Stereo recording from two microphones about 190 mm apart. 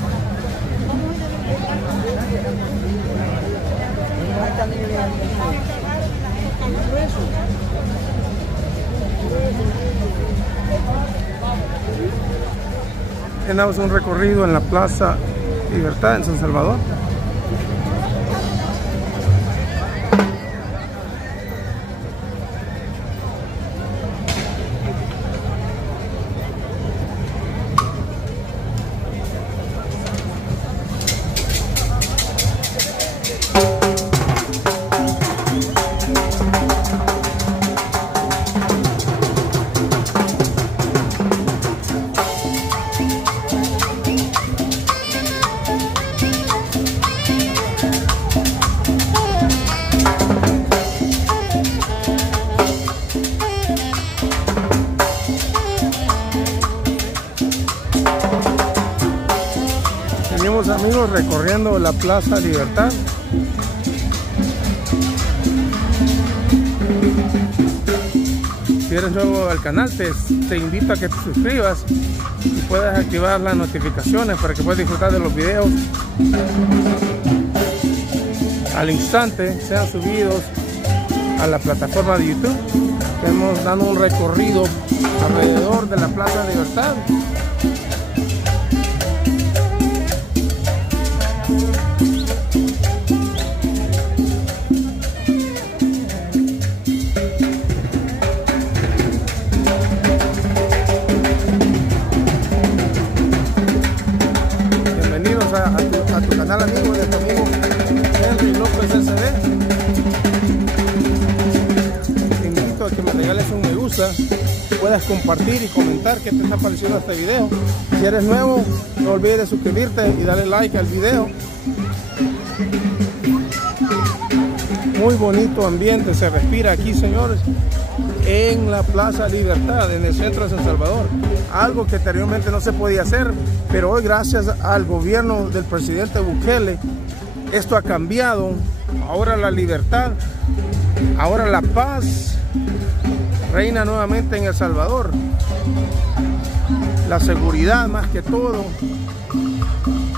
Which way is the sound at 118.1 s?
20° right (ahead or behind).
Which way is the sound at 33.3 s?
5° left (ahead or behind).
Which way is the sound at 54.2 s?
10° right (ahead or behind).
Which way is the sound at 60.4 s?
20° right (ahead or behind).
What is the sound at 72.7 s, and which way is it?
Speech, 5° left (ahead or behind).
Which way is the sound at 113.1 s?
30° right (ahead or behind).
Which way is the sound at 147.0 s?
5° right (ahead or behind).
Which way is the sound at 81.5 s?
10° right (ahead or behind).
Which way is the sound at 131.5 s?
15° right (ahead or behind).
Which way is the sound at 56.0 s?
10° right (ahead or behind).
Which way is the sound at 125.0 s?
20° right (ahead or behind).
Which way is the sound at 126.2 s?
40° right (ahead or behind).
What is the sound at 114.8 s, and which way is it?
Speech, 35° right (ahead or behind).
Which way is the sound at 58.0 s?
10° right (ahead or behind).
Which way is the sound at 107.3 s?
60° right (ahead or behind).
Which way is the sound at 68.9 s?
5° right (ahead or behind).